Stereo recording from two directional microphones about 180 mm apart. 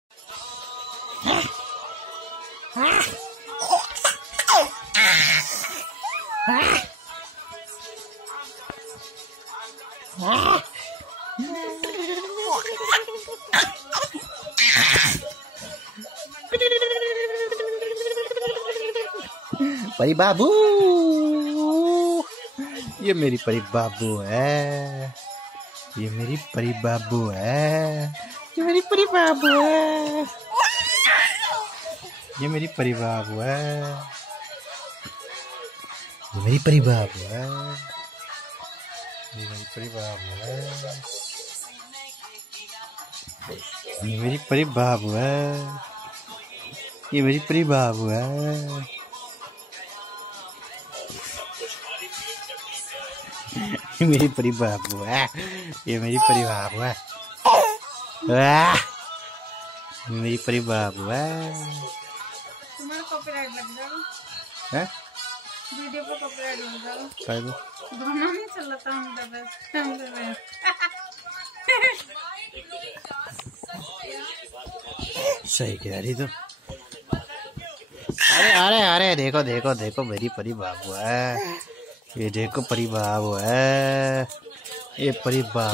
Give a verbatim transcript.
परी बाबू, ये मेरी परी बाबू है, ये मेरी परी बाबू है, ये मेरी परी बाबू है, ये मेरी परी बाबू है, ये मेरी परी बाबू है, ये मेरी परी बाबू है, ये मेरी परी बाबू है, ये मेरी परी बाबू है। ये मेरी परी बाबू है, ये मेरी परी बाबू है, ये मेरी परी बाबू है। तुम्हारा कॉपीराइट लग जाएगा हैं? वीडियो पे कॉपीराइट लग जाएगा। काय को? दोनों नहीं चलता हम तो बस हम तो बस। सही कह रही तो। अरे अरे अरे देखो देखो देखो मेरी परी बाबू है, ये देखो परी बाबू है, ये परी बाबू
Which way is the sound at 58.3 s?
Centre (ahead or behind).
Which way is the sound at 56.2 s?
5° right (ahead or behind).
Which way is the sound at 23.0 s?
5° right (ahead or behind).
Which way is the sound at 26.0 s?
Centre (ahead or behind).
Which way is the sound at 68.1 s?
60° right (ahead or behind).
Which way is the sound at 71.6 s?
65° right (ahead or behind).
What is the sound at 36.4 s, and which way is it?
Speech, 50° right (ahead or behind).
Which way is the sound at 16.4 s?
10° right (ahead or behind).